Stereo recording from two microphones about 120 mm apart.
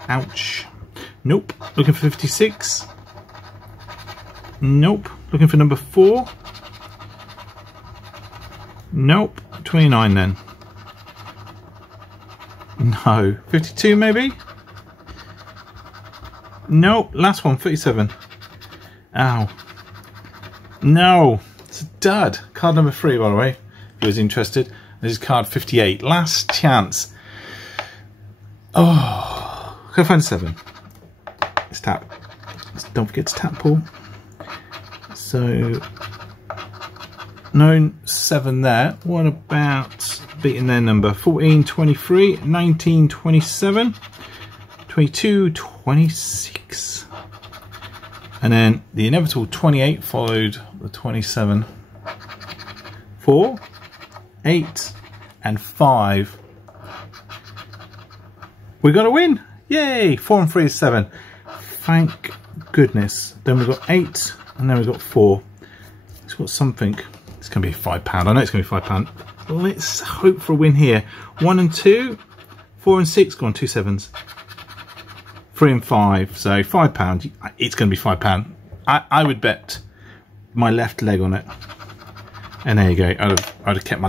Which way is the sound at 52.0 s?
5° right (ahead or behind).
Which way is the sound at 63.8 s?
15° left (ahead or behind).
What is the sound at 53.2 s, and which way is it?
Speech, 15° left (ahead or behind).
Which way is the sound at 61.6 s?
15° left (ahead or behind).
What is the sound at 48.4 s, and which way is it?
Speech, centre (ahead or behind).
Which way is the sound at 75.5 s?
5° right (ahead or behind).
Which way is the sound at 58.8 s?
10° left (ahead or behind).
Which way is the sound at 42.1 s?
Centre (ahead or behind).